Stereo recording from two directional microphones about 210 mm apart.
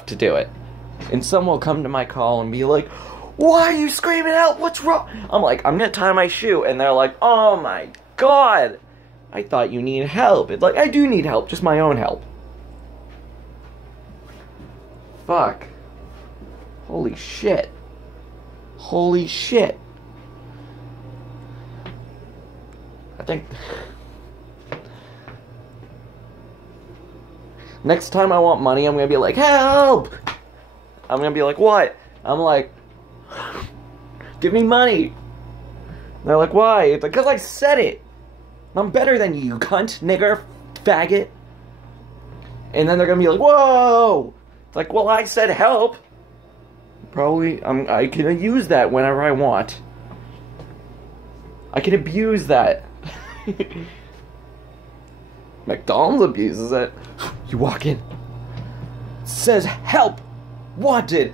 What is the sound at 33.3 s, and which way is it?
Music, 10° left (ahead or behind).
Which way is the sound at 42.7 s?
15° right (ahead or behind).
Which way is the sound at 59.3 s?
20° right (ahead or behind).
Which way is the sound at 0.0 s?
Centre (ahead or behind).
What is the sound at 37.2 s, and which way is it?
Speech, 15° right (ahead or behind).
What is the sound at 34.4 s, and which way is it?
Speech, 20° right (ahead or behind).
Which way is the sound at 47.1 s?
15° right (ahead or behind).